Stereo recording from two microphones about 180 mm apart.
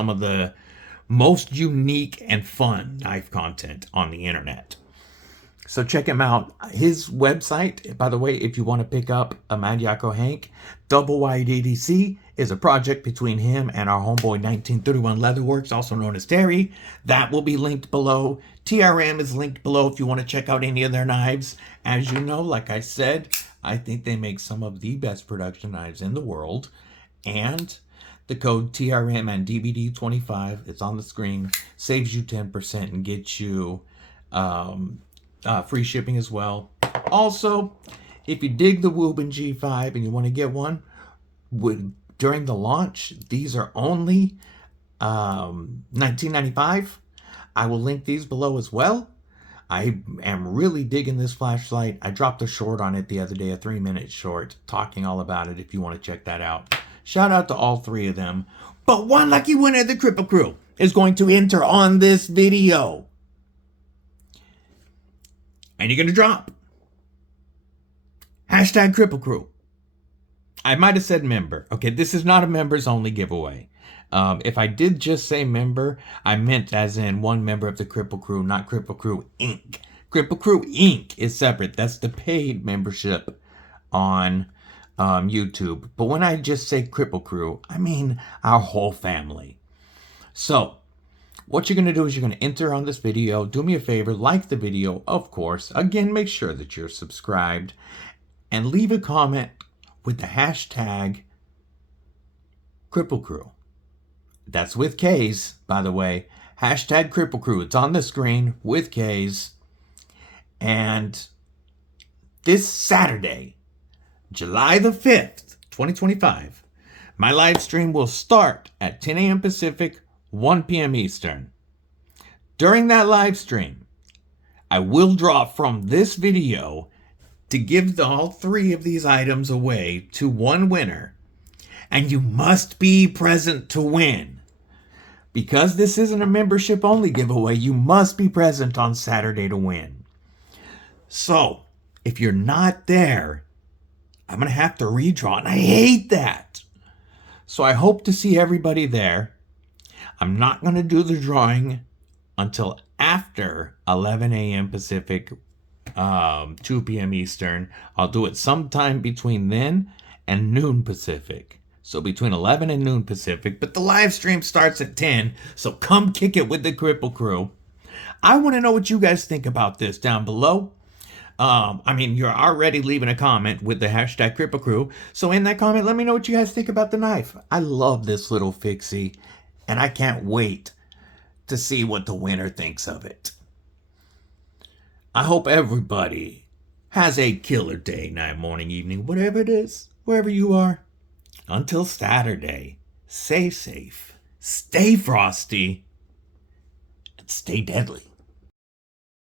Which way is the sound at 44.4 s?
25° right (ahead or behind).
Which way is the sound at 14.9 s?
55° right (ahead or behind).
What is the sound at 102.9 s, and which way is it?
Speech, 25° right (ahead or behind).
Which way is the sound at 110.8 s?
25° right (ahead or behind).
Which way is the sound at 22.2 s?
40° right (ahead or behind).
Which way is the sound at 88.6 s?
25° right (ahead or behind).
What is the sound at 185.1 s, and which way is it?
A man's voice, 25° right (ahead or behind).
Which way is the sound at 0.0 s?
45° right (ahead or behind).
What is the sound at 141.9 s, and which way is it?
Speech, 50° right (ahead or behind).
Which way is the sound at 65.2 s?
50° right (ahead or behind).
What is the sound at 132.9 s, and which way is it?
Speech, 55° right (ahead or behind).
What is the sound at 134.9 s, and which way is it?
Speech, 20° right (ahead or behind).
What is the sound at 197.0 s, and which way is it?
Speech, 35° right (ahead or behind).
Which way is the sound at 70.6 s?
40° right (ahead or behind).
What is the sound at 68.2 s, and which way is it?
Speech, 55° right (ahead or behind).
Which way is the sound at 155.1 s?
35° right (ahead or behind).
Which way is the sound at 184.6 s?
20° right (ahead or behind).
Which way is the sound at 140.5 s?
30° right (ahead or behind).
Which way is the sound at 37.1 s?
35° right (ahead or behind).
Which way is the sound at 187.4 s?
55° right (ahead or behind).